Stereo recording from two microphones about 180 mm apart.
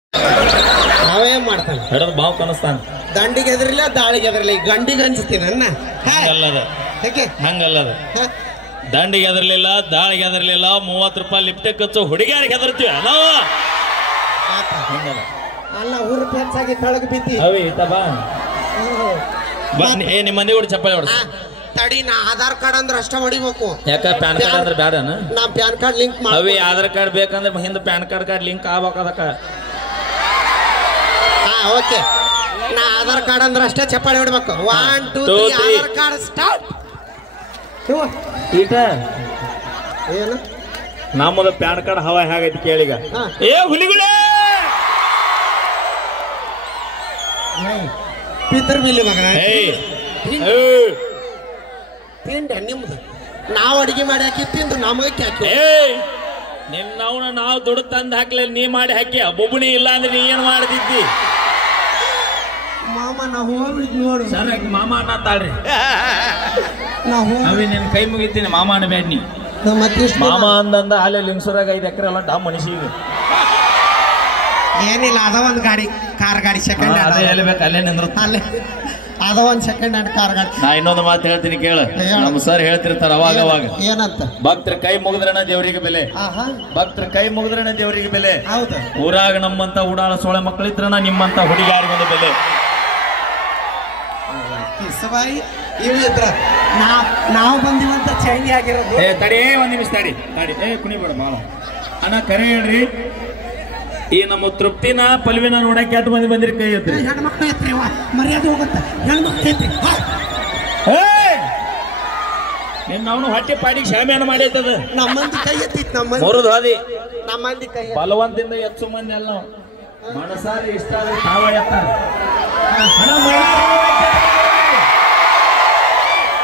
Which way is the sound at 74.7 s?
45° left (ahead or behind).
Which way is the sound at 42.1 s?
10° right (ahead or behind).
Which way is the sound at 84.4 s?
25° left (ahead or behind).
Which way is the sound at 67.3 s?
70° right (ahead or behind).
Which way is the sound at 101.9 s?
65° right (ahead or behind).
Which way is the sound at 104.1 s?
65° right (ahead or behind).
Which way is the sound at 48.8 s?
45° right (ahead or behind).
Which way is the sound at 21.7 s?
35° right (ahead or behind).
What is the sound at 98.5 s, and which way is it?
A man's voice, 65° right (ahead or behind).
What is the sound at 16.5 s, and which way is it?
Speech, 30° left (ahead or behind).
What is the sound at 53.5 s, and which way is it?
Speech, 25° right (ahead or behind).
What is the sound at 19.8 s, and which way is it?
A man's voice, 45° right (ahead or behind).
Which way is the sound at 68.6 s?
30° left (ahead or behind).